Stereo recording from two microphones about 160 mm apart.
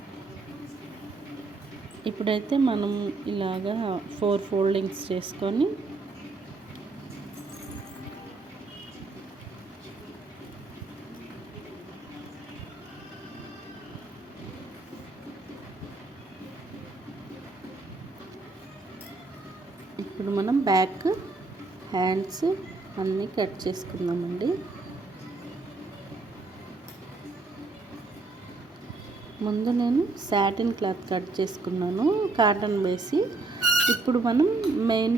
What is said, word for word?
ఇప్పుడైతే మనం ఇలాగా ఫోర్ ఫోల్డింగ్స్ చేసుకొని ఇప్పుడు మనం బ్యాక్ హ్యాండ్స్ అన్నీ కట్ చేసుకుందామండి. ముందు నేను సాటిన్ క్లాత్ కట్ చేసుకున్నాను కాటన్ వేసి. ఇప్పుడు మనం మెయిన్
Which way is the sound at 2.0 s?
30° right (ahead or behind).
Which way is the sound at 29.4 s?
25° right (ahead or behind).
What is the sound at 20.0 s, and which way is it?
A woman's voice, 20° right (ahead or behind).